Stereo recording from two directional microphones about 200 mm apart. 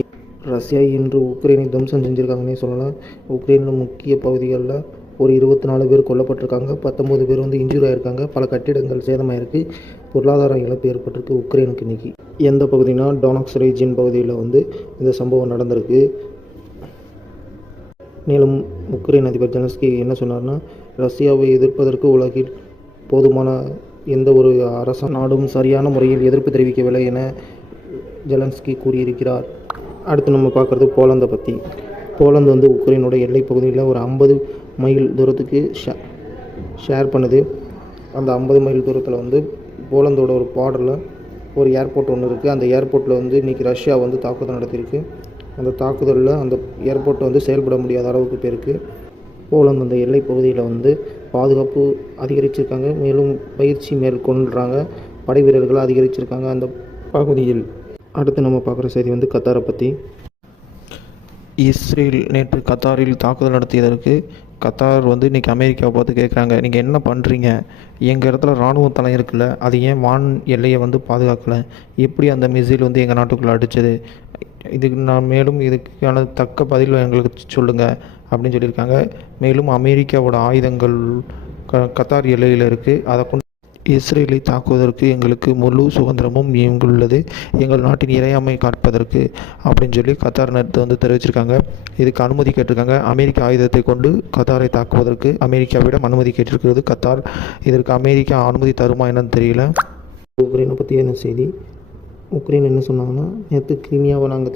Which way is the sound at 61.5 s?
65° left (ahead or behind).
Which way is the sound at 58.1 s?
5° left (ahead or behind).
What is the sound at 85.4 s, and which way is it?
A man's voice, 90° left.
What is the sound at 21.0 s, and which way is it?
A man's voice, 5° left (ahead or behind).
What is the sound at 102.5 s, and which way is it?
Speech, 5° left (ahead or behind).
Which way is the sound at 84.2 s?
55° left (ahead or behind).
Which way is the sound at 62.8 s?
60° left (ahead or behind).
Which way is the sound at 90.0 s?
55° left (ahead or behind).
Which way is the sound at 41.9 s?
Centre (ahead or behind).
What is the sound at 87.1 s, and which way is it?
A man's voice, 55° left (ahead or behind).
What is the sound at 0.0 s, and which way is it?
A man's voice, 10° left (ahead or behind).